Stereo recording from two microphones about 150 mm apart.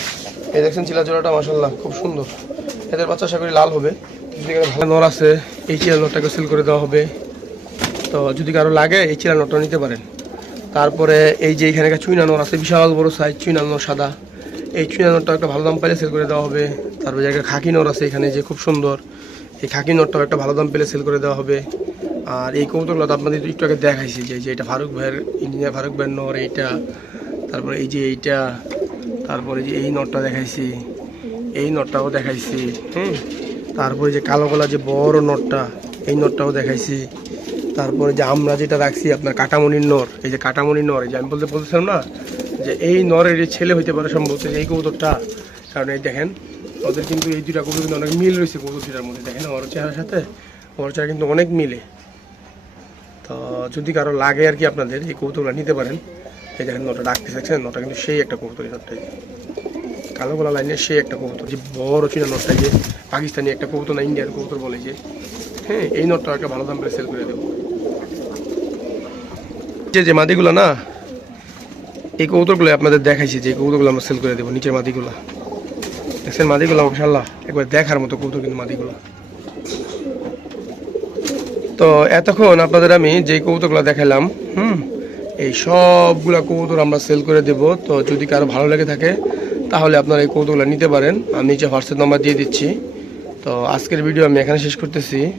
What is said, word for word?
এই দেখছেন চিলা জোড়াটা মাশাআল্লাহ খুব সুন্দর। এদের বাচ্চা আশা করি লাল হবে। যদি ভালো নর আছে এই চিলা নরটাকে সেল করে দেওয়া হবে। তো যদি কারো লাগে এই চিলা নরটা নিতে পারেন। তারপরে এই যে এখানে একটা চুইনা নর আছে, বিশাল বড় সাইজ চুইনা নর সাদা, এই চুইনা নরটা একটা ভালো দাম পেলে সেল করে দেওয়া হবে। তারপরে একটা খাকি নর আছে এখানে যে খুব সুন্দর, এই খাকি নরটাও একটা ভালো দাম পেলে সেল করে দেওয়া হবে। আর এই কবুতরগুলো তো আপনাদের একটু আগে দেখাইছি যে এটা ফারুক ভাইয়ের ইঞ্জিনিয়ার ফারুক ভাইয়ের নর এইটা, তারপরে এই যে এইটা, তারপরে যে এই নটটা দেখাইছি, এই নটটাও দেখাইছি, হ্যাঁ। তারপরে যে কালো গলা যে বড় নটটা এই নটটাও দেখাইছি। তারপরে যে আমরা যেটা রাখছি আপনার কাটামনির নর, এই যে কাটামনির নর, এই যে আমি বলতে বলছিলাম না যে এই নরের ছেলে হইতে পারে সম্ভবত এই কবুতরটা। কারণ এই দেখেন ওদের কিন্তু এই দুটা কবুতর কিন্তু অনেক মিল রয়েছে কবুতর দুটার মধ্যে, দেখেন ওর চেহারার সাথে ওর চেহারা কিন্তু অনেক মিলে। তো যদি কারো লাগে আর কি আপনাদের এই কবুতরগুলো নিতে পারেন। এই দেখেন নটা ডাকতে থাকছেন, নটা কিন্তু সেই একটা কবুতর, এই নটটা কালো গলা লাইনের সেই একটা কবুতর, যে বড় চীনা নটটা যে পাকিস্তানি একটা কবুতর না ইন্ডিয়ার কবুতর বলে যে, হ্যাঁ। এই নটটা একটা ভালো দাম করে সেল করে দেবো। যে যে মাদিগুলো না এই কবুতরগুলো আপনাদের দেখাইছি যে কবুতরগুলো আমরা সেল করে দেবো। নিচের মাদিগুলো দেখছেন, মাদিগুলো মাশাআল্লাহ একবার দেখার মতো কবুতর কিন্তু মাদিগুলো। তো এতক্ষণ আপনাদের আমি যে কবুতরগুলো দেখালাম, হুম, এই সবগুলা কবুতর আমরা সেল করে দেব। তো যদি কারো ভালো লেগে থাকে তাহলে আপনারা এই কবুতরগুলো নিতে পারেন। আমি নিচে হোয়াটসঅ্যাপ নাম্বার দিয়ে দিচ্ছি। তো আজকের ভিডিও আমি এখানে শেষ করতেছি।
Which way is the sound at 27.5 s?
10° left (ahead or behind).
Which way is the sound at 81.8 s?
Centre (ahead or behind).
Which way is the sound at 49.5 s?
10° right (ahead or behind).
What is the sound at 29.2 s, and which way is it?
Speech, 20° left (ahead or behind).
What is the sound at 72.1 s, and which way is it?
Speech, 5° left (ahead or behind).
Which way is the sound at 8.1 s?
Centre (ahead or behind).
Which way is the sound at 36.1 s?
10° left (ahead or behind).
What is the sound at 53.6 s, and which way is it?
Speech, 15° left (ahead or behind).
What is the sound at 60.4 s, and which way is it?
Speech, 20° left (ahead or behind).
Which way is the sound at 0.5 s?
Centre (ahead or behind).